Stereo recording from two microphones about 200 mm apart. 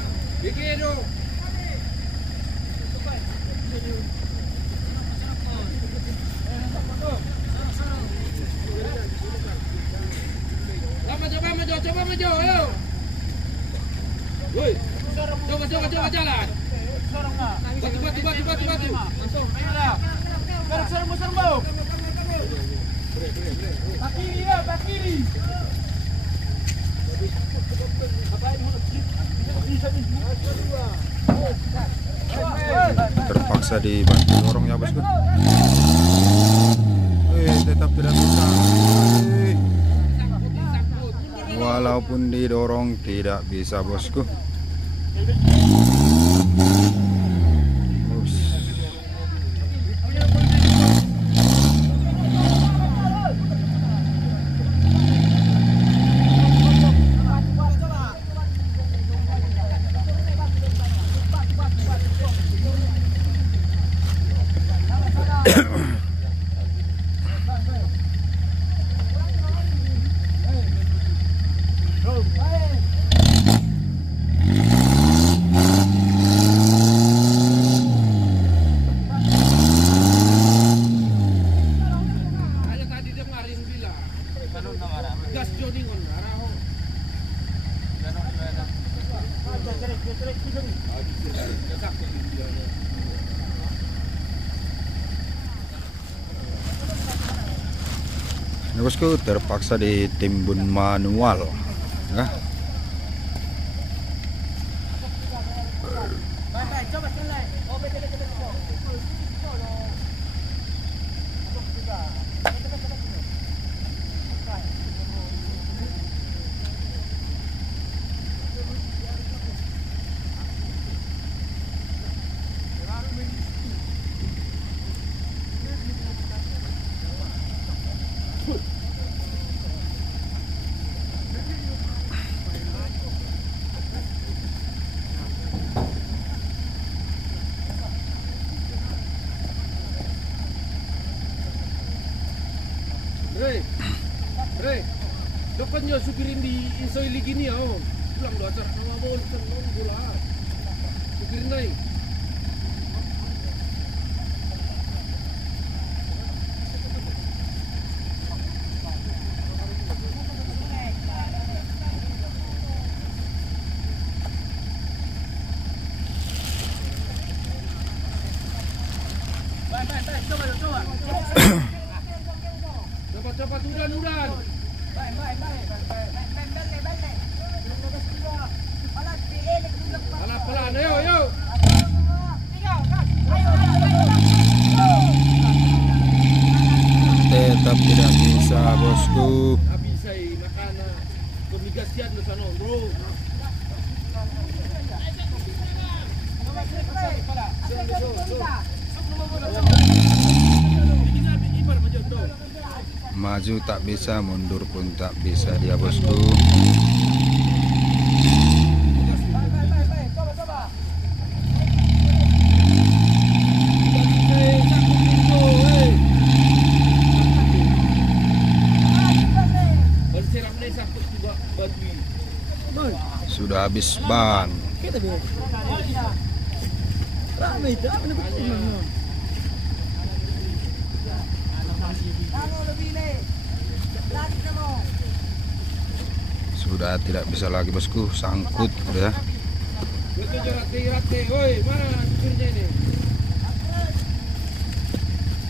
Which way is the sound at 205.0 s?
5° right (ahead or behind).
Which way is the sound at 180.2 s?
45° left (ahead or behind).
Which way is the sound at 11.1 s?
50° left (ahead or behind).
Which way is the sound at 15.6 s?
50° left (ahead or behind).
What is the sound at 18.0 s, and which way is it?
Vehicle, 50° left (ahead or behind).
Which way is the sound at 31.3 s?
Centre (ahead or behind).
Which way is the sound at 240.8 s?
40° left (ahead or behind).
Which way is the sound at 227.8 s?
50° right (ahead or behind).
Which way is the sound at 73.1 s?
Centre (ahead or behind).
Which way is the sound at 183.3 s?
5° right (ahead or behind).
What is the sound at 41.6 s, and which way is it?
Speech, centre (ahead or behind).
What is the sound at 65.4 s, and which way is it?
Throat clearing, 10° left (ahead or behind).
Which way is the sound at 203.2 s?
5° right (ahead or behind).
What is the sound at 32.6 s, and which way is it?
Vehicle, 5° right (ahead or behind).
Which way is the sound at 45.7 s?
Centre (ahead or behind).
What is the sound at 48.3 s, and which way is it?
Music, 5° right (ahead or behind).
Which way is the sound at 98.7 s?
Centre (ahead or behind).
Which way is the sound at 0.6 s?
55° left (ahead or behind).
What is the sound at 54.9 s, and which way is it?
Vehicle, centre (ahead or behind).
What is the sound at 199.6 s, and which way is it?
Vehicle, 5° right (ahead or behind).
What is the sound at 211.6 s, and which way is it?
Vehicle, 5° right (ahead or behind).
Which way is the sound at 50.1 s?
Centre (ahead or behind).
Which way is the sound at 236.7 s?
Centre (ahead or behind).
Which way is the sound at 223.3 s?
5° right (ahead or behind).